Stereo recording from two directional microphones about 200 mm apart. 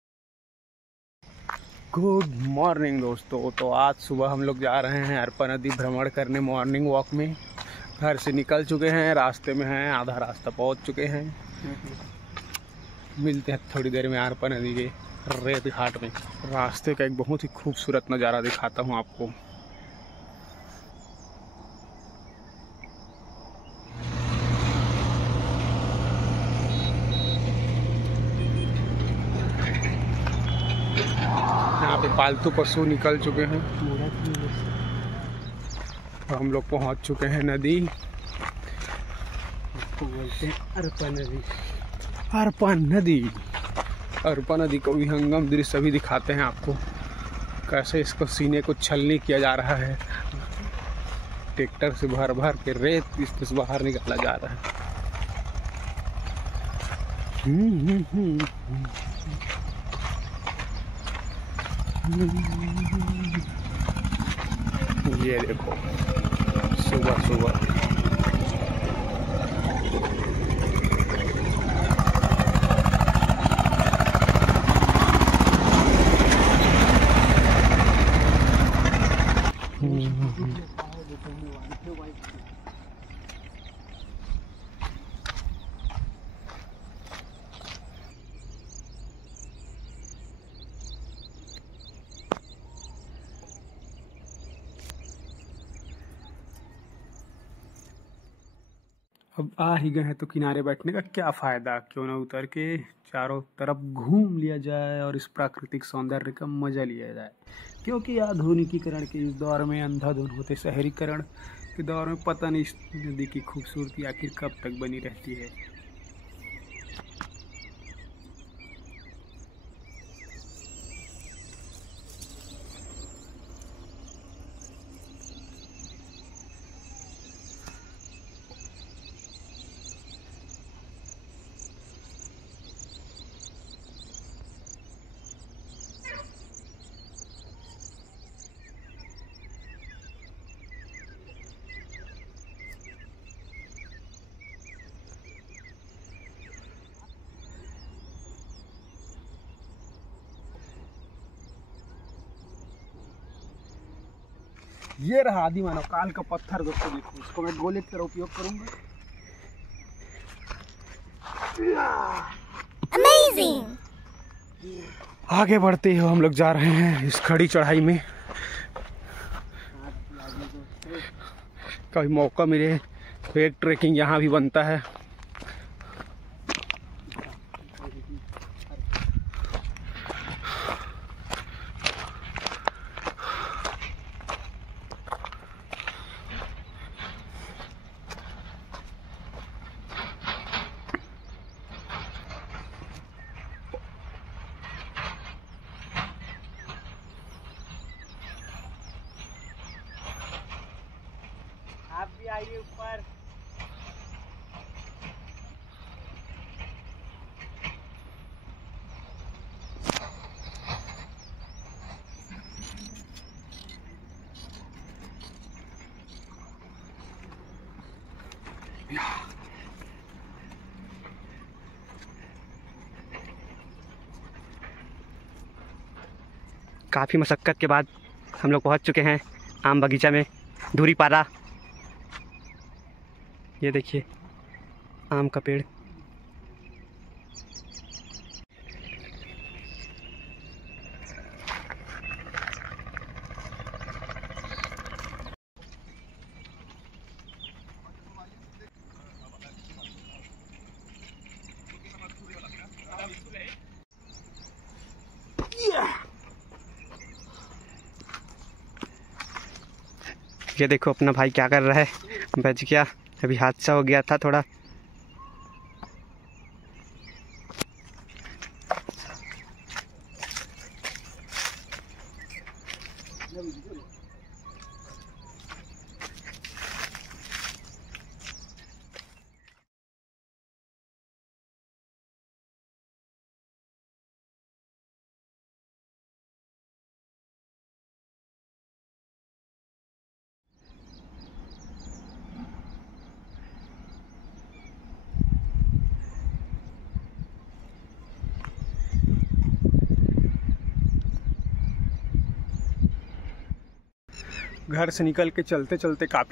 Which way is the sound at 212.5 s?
35° left (ahead or behind).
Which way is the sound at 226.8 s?
10° left (ahead or behind).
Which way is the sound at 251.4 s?
50° left (ahead or behind).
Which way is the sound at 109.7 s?
35° left (ahead or behind).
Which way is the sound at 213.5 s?
40° left (ahead or behind).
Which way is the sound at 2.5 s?
10° right (ahead or behind).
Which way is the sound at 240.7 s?
55° left (ahead or behind).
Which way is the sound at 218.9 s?
5° left (ahead or behind).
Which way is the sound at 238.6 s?
60° left (ahead or behind).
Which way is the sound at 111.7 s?
5° left (ahead or behind).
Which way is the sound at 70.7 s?
40° right (ahead or behind).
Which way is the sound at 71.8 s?
15° right (ahead or behind).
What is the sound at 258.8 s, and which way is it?
Walk, 10° left (ahead or behind).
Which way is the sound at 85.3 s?
Centre (ahead or behind).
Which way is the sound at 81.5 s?
5° left (ahead or behind).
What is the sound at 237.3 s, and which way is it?
Chirp, 25° right (ahead or behind).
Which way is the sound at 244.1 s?
5° left (ahead or behind).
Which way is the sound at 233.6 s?
5° left (ahead or behind).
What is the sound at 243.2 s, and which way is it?
Vehicle, 15° left (ahead or behind).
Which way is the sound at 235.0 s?
Centre (ahead or behind).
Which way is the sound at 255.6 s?
30° left (ahead or behind).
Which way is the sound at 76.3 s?
35° right (ahead or behind).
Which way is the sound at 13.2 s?
5° right (ahead or behind).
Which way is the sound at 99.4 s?
35° left (ahead or behind).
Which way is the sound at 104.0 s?
20° left (ahead or behind).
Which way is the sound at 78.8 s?
10° right (ahead or behind).